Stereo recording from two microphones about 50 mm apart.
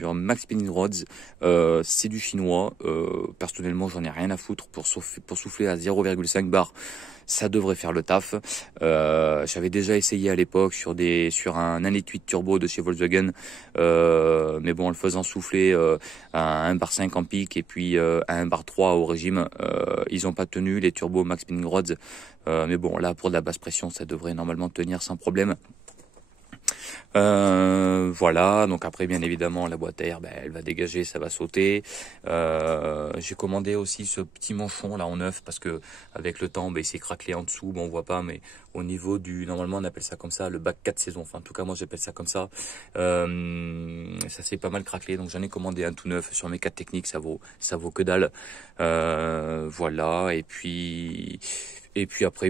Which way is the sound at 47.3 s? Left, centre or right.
Left.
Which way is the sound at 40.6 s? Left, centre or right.
Right.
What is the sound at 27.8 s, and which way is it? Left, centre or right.
Speech, left.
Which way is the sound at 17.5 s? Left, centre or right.
Centre.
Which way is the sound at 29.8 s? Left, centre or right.
Centre.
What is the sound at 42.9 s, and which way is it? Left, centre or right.
Speech, right.